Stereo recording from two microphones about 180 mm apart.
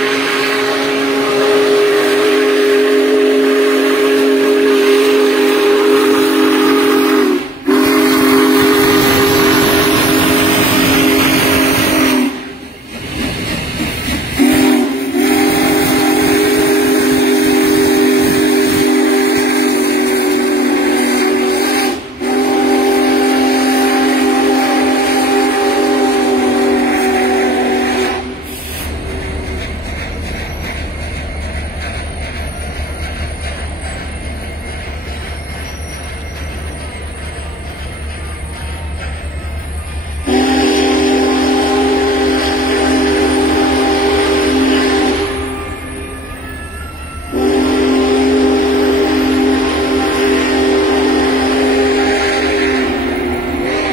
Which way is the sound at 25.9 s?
60° left (ahead or behind).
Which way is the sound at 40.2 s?
50° left (ahead or behind).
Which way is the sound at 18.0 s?
60° left (ahead or behind).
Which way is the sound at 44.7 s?
50° left (ahead or behind).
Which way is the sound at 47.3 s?
50° left (ahead or behind).